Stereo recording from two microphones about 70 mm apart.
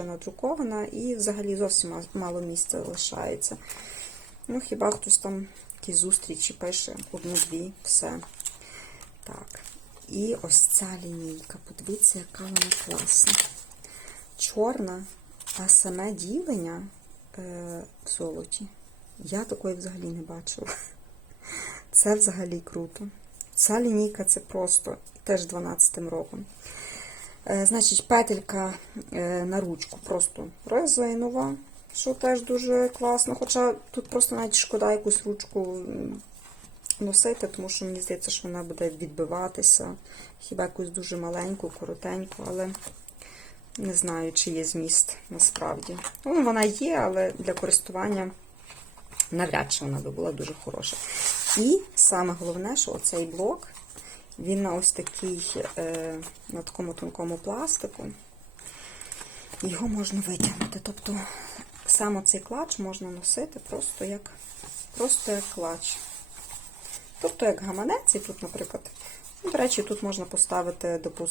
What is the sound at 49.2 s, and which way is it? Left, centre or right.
Speech, centre.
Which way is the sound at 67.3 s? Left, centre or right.
Right.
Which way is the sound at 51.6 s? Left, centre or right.
Right.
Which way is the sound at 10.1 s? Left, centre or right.
Right.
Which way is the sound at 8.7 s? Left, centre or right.
Right.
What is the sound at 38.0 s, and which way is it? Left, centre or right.
Speech, centre.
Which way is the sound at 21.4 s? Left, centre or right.
Right.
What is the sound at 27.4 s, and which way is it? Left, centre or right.
Speech, right.